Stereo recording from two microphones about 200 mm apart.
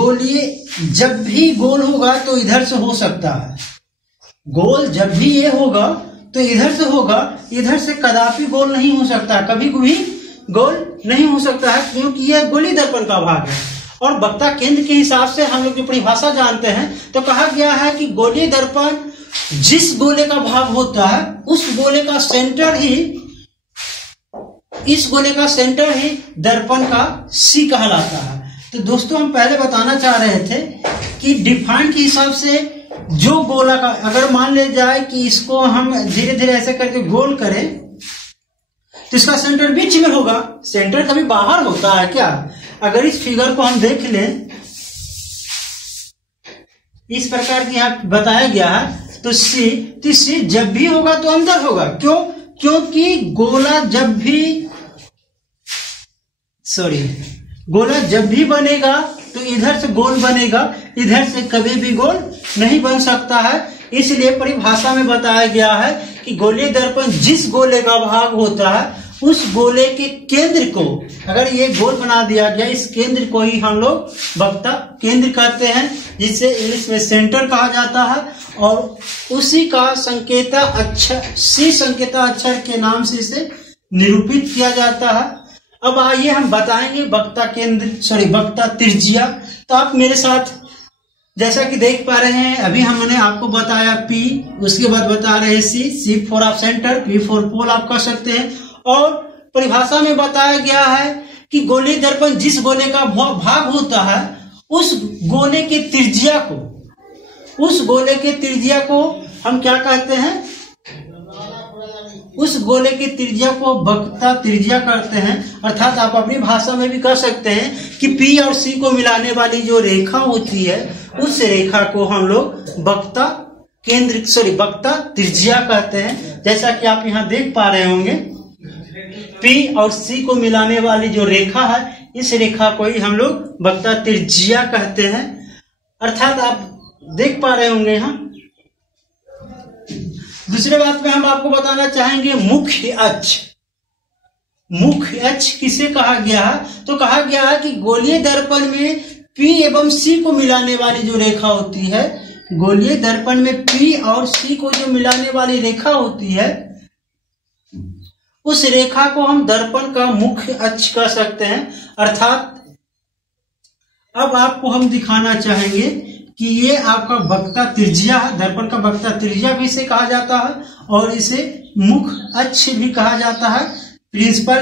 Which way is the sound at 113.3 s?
20° right (ahead or behind).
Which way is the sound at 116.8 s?
10° right (ahead or behind).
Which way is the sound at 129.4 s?
Centre (ahead or behind).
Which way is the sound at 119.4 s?
15° left (ahead or behind).